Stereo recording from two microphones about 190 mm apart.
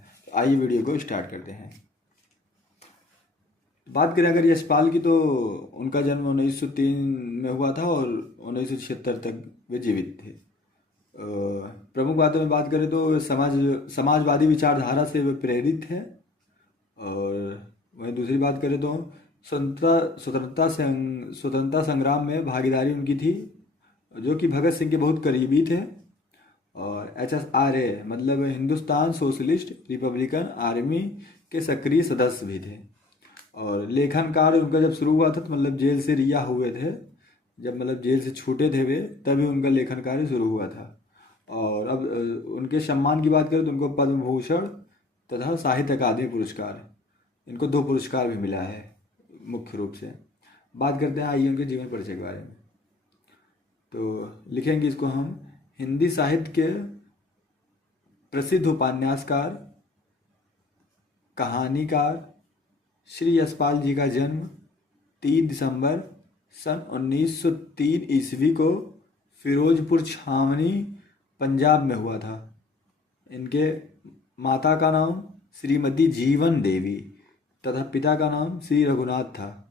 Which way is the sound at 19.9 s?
60° left (ahead or behind).